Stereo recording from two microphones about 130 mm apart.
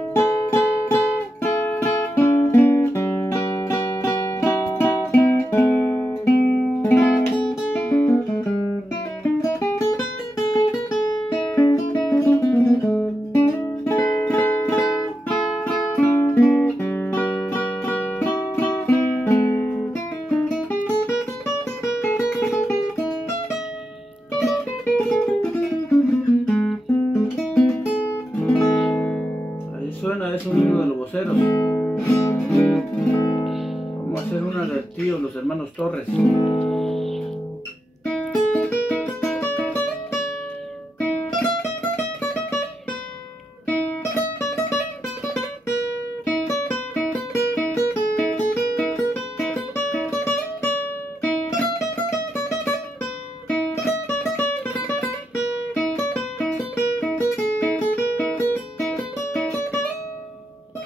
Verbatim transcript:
Suena, es un himno de los voceros. Vamos a hacer una de tíos, los hermanos Torres.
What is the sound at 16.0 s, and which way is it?
Music, 15° left (ahead or behind).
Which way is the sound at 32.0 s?
20° left (ahead or behind).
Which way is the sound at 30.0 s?
10° left (ahead or behind).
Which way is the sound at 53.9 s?
15° left (ahead or behind).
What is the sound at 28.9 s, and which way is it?
Music, 5° left (ahead or behind).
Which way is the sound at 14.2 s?
15° left (ahead or behind).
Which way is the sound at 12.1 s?
15° left (ahead or behind).